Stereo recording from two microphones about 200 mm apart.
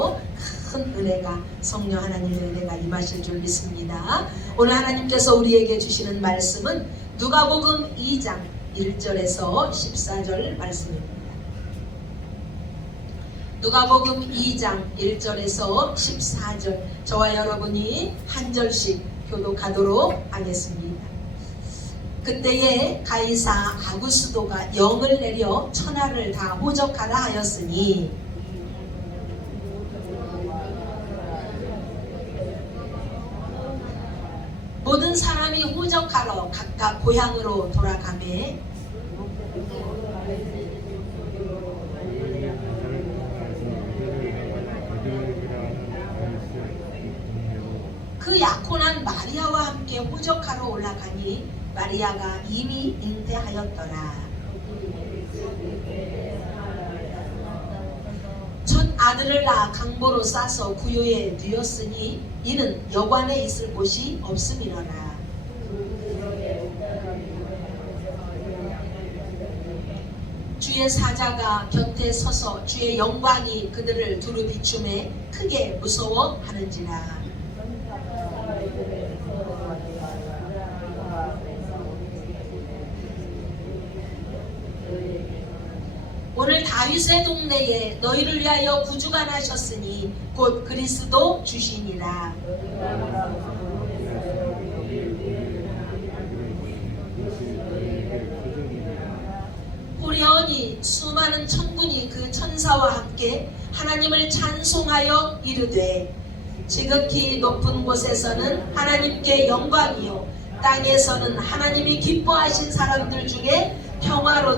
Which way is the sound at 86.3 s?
15° left (ahead or behind).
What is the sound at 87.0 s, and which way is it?
A woman's voice, 15° right (ahead or behind).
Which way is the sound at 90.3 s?
15° left (ahead or behind).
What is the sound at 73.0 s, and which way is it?
A woman's voice, 15° left (ahead or behind).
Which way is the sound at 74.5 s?
15° left (ahead or behind).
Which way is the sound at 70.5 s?
15° left (ahead or behind).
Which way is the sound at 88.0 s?
15° left (ahead or behind).